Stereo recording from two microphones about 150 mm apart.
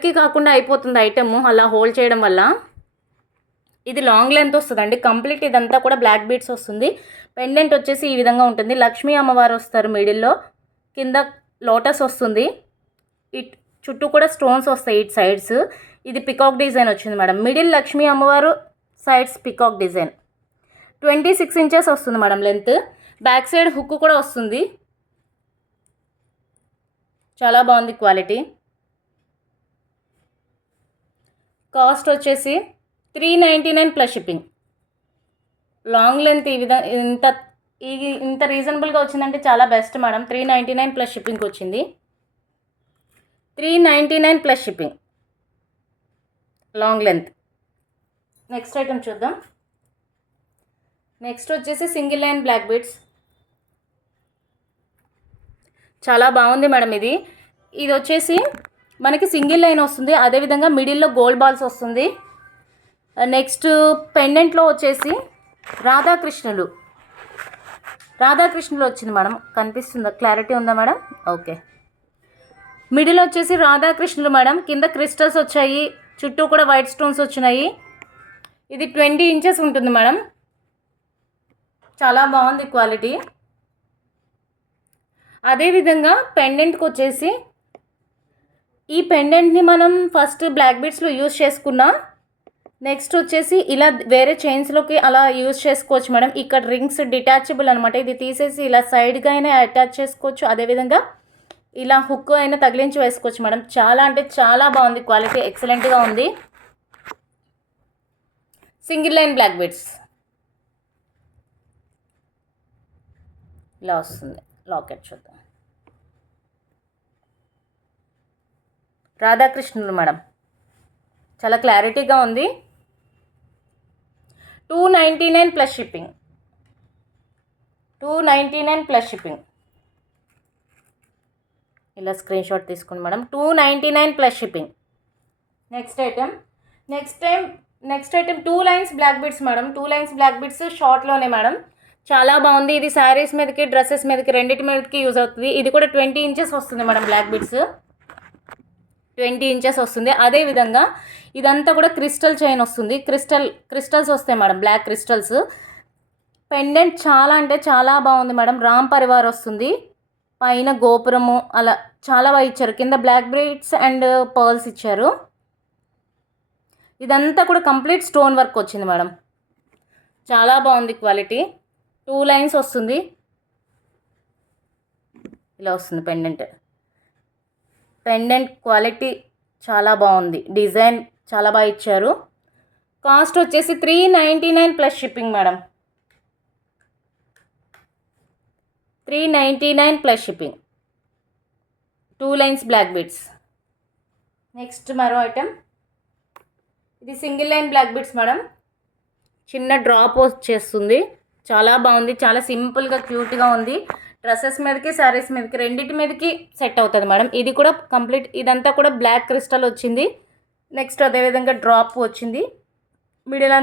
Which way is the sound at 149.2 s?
55° left (ahead or behind).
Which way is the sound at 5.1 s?
60° left (ahead or behind).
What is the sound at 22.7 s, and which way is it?
Speech, 40° left (ahead or behind).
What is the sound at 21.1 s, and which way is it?
A woman's voice, 15° left (ahead or behind).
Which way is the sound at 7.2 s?
25° left (ahead or behind).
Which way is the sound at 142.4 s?
70° left (ahead or behind).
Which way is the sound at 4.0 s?
75° left (ahead or behind).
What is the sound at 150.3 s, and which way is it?
A woman's voice, 35° left (ahead or behind).